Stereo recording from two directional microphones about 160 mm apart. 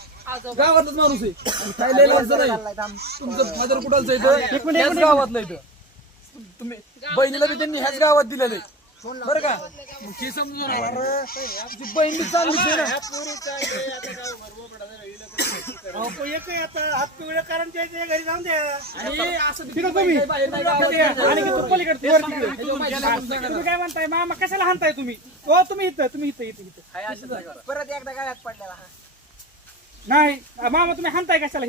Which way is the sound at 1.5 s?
25° right (ahead or behind).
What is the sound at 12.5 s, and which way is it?
Speech, 65° left (ahead or behind).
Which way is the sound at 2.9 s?
85° right.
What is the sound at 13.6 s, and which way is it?
Speech, 90° left.